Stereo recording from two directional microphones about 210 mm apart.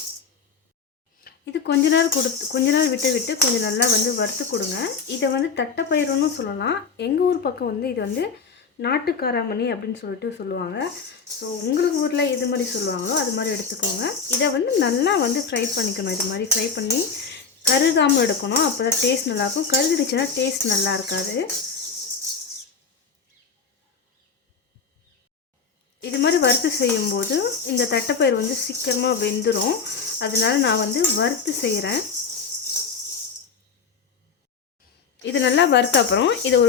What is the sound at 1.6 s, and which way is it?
Speech, 55° left (ahead or behind).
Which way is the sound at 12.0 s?
55° left (ahead or behind).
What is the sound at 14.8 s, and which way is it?
Speech, 55° left (ahead or behind).